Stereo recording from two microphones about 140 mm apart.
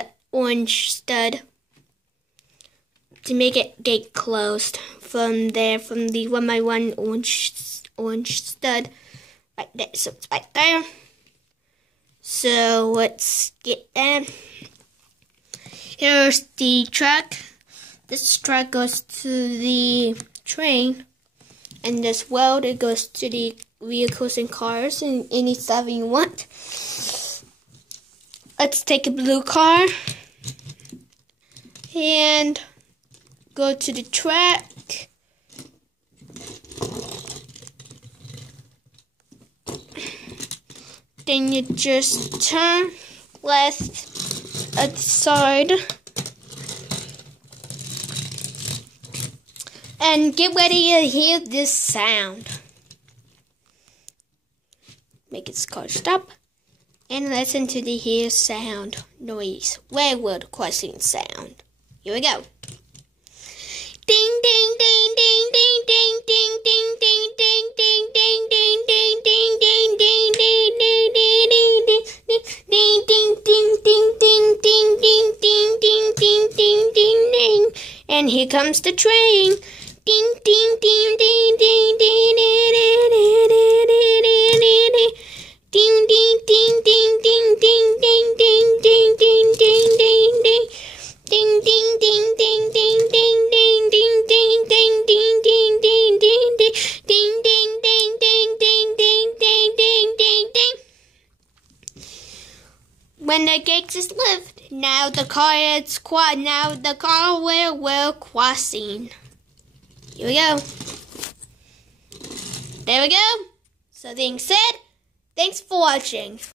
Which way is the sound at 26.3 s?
10° left (ahead or behind).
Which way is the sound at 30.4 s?
20° left (ahead or behind).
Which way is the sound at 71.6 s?
15° left (ahead or behind).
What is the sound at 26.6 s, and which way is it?
Snake, 25° left (ahead or behind).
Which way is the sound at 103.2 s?
15° left (ahead or behind).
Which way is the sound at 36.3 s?
20° left (ahead or behind).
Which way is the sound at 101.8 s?
5° right (ahead or behind).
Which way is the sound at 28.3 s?
5° left (ahead or behind).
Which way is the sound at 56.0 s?
5° left (ahead or behind).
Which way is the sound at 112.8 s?
5° right (ahead or behind).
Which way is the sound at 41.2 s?
5° right (ahead or behind).